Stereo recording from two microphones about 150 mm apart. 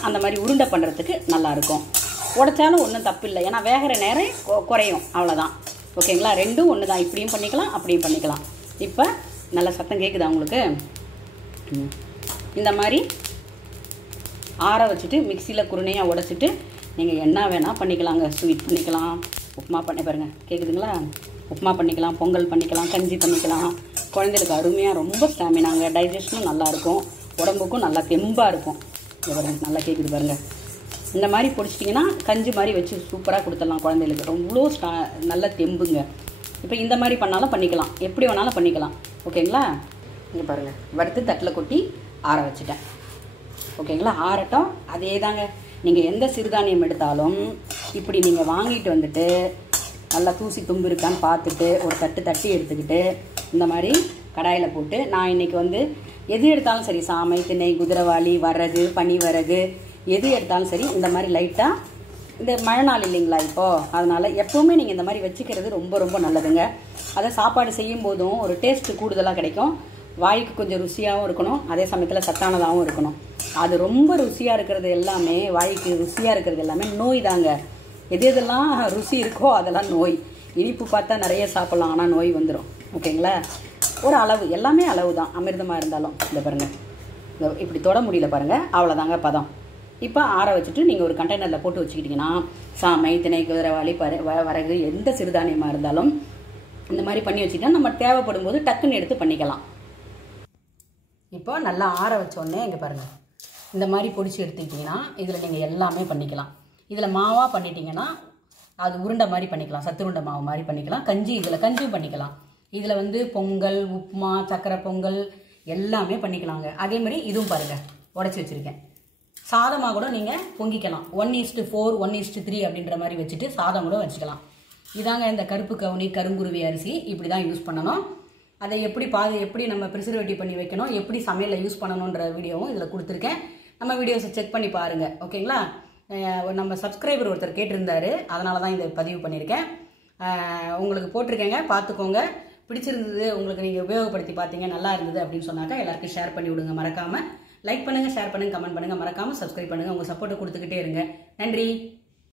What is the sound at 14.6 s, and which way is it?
Speech, 5° left (ahead or behind).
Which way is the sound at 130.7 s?
20° left (ahead or behind).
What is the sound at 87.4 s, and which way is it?
A woman's voice, 5° left (ahead or behind).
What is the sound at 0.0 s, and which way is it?
Speech, 10° left (ahead or behind).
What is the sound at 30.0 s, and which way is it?
A woman's voice, centre (ahead or behind).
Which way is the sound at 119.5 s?
20° left (ahead or behind).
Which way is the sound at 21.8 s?
5° left (ahead or behind).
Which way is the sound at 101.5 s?
20° left (ahead or behind).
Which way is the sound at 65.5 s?
10° left (ahead or behind).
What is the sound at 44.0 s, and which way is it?
A woman's voice, 5° left (ahead or behind).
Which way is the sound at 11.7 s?
Centre (ahead or behind).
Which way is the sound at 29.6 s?
10° right (ahead or behind).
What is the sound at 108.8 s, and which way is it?
A woman's voice, 25° left (ahead or behind).